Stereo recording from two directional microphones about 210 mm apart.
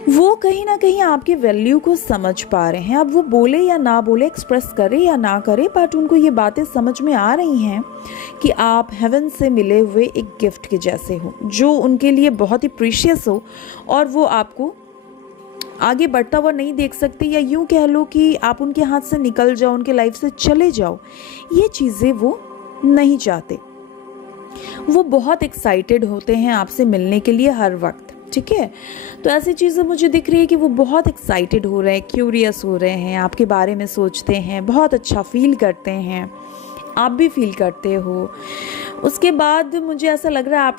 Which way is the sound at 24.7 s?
40° left (ahead or behind).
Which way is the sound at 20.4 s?
45° left (ahead or behind).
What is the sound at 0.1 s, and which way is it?
A woman's voice, 40° left (ahead or behind).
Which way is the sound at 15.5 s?
45° left (ahead or behind).